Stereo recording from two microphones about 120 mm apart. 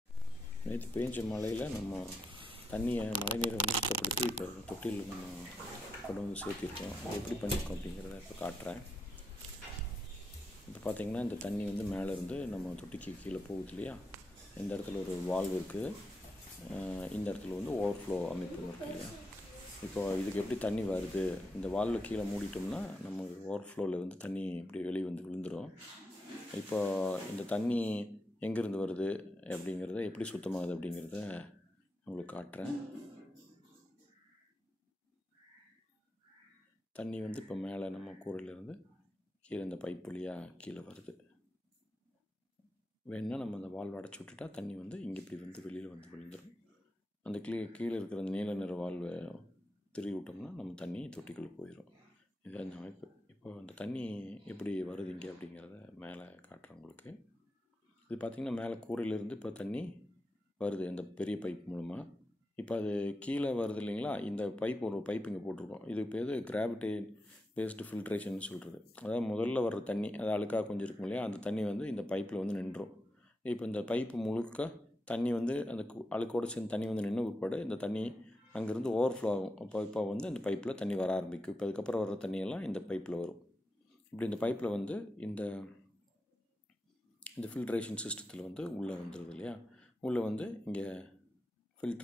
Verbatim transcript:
நேற்று பெஞ்ச மழையில் நம்ம தண்ணியை மழைநீரை வந்து சுத்தப்படுத்தி இப்போ தொட்டியில் நம்ம கொண்டு வந்து சேர்த்திருக்கோம். அது எப்படி பண்ணியிருக்கோம் அப்படிங்கிறத இப்போ காட்டுறேன். இப்போ பார்த்திங்கன்னா இந்த தண்ணி வந்து மேலே இருந்து நம்ம தொட்டிக்கு கீழே போகுது இல்லையா, இந்த இடத்துல ஒரு வால்வு இருக்குது, இந்த இடத்துல வந்து ஓவர்ஃப்ளோ அமைப்பு இருக்குது இல்லையா. இப்போ இதுக்கு எப்படி தண்ணி வருது, இந்த வால்வு கீழே மூடிட்டோம்னா நம்ம ஓவர்ஃப்ளோவில் வந்து தண்ணி இப்படி வெளியே வந்து விழுந்துடும். இப்போ இந்த தண்ணி எங்கேருந்து வருது அப்படிங்கிறத, எப்படி சுத்தமாகுது அப்படிங்கிறத உங்களுக்கு காட்டுறேன். தண்ணி வந்து இப்போ மேலே நம்ம கூரையிலேருந்து கீழே இந்த பைப் வழியாக கீழே வருது. வேணுன்னா நம்ம அந்த வால்வு அடைச்சி விட்டுட்டா தண்ணி வந்து இங்கே இப்படி வந்து வெளியில் வந்து விழுந்துடும். அந்த கீழே கீழே இருக்கிற அந்த நீல நிற வால்வை திருவி விட்டோம்னா நம்ம தண்ணி தொட்டிக்குள்ளே போயிடும். இதுதான் இந்த அமைப்பு. இப்போ அந்த தண்ணி எப்படி வருது இங்கே அப்படிங்கிறத மேலே காட்டுறேன் உங்களுக்கு. இது பார்த்திங்கன்னா மேலே கூரையிலேருந்து இப்போ தண்ணி வருது இந்த பெரிய பைப் மூலமாக. இப்போ அது கீழே வருது இல்லைங்களா, இந்த பைப் ஒரு பைப் இங்கே போட்டிருக்கோம். இது பேர் கிராவிட்டி பேஸ்டு ஃபில்ட்ரேஷன் சொல்கிறது. அதாவது முதல்ல வர்ற தண்ணி, அது அழுக்காக கொஞ்சம் இருக்கும் இல்லையா, அந்த தண்ணி வந்து இந்த பைப்பில் வந்து நின்றுடும். இப்போ இந்த பைப்பு முழுக்க தண்ணி வந்து அந்த அழுக்கோடு சேர்ந்து தண்ணி வந்து நின்று உட்பட இந்த தண்ணி அங்கேருந்து ஓவர்ஃப்ளோ ஆகும். அப்போ இப்போ வந்து இந்த பைப்பில் தண்ணி வர ஆரம்பிக்கும். இப்போ அதுக்கப்புறம் வர்ற தண்ணியெல்லாம் இந்த பைப்பில் வரும். இப்படி இந்த பைப்பில் வந்து இந்த இந்த ஃபில்ட்ரேஷன் சிஸ்டத்தில் வந்து உள்ளே வந்துடுது இல்லையா. உள்ளே வந்து இங்கே ஃபில்ட்ரு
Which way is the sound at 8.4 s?
15° left (ahead or behind).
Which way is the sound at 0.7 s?
15° left (ahead or behind).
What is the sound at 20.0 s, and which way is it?
Speech, 10° left (ahead or behind).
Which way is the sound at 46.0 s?
10° left (ahead or behind).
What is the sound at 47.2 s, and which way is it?
Speech, 10° left (ahead or behind).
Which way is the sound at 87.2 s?
10° left (ahead or behind).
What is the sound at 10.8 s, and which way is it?
Speech, 10° left (ahead or behind).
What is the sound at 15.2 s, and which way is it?
Speech, 10° left (ahead or behind).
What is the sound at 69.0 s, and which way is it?
Speech, 10° left (ahead or behind).